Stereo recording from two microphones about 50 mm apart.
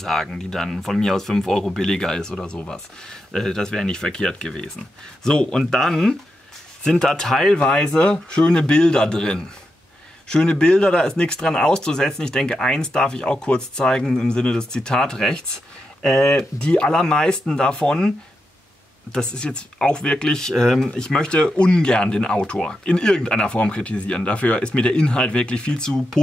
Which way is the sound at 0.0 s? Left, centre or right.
Centre.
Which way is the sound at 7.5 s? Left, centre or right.
Centre.